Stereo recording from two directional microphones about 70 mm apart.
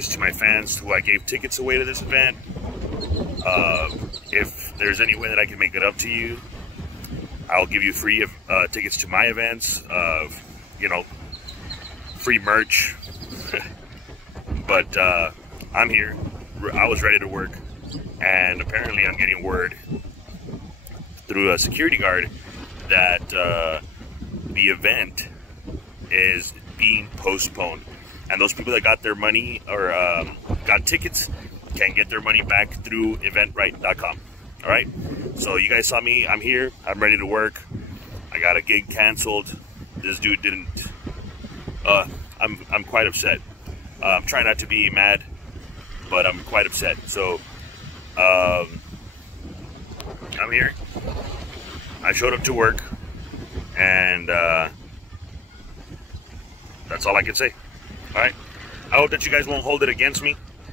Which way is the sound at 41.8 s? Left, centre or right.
Right.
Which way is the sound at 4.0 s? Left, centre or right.
Centre.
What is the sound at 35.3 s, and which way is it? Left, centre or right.
Speech, right.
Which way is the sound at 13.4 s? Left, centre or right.
Right.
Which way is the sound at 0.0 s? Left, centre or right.
Centre.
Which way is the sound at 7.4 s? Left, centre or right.
Right.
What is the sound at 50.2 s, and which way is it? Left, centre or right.
Vehicle, right.